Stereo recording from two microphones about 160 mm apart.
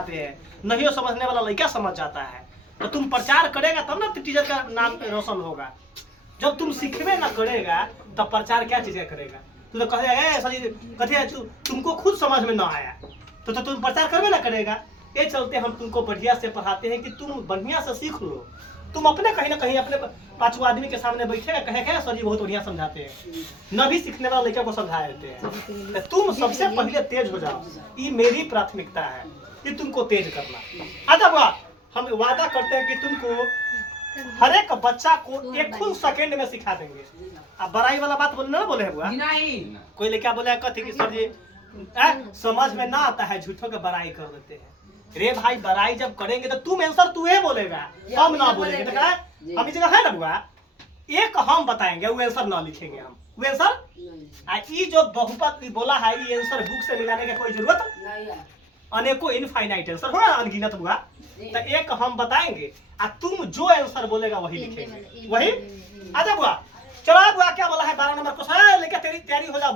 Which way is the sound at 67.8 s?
25° left (ahead or behind).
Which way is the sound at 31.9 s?
30° left (ahead or behind).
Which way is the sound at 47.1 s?
20° left (ahead or behind).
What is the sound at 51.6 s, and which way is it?
Speech, 20° left (ahead or behind).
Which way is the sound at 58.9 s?
15° left (ahead or behind).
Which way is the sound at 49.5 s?
20° left (ahead or behind).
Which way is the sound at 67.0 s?
15° left (ahead or behind).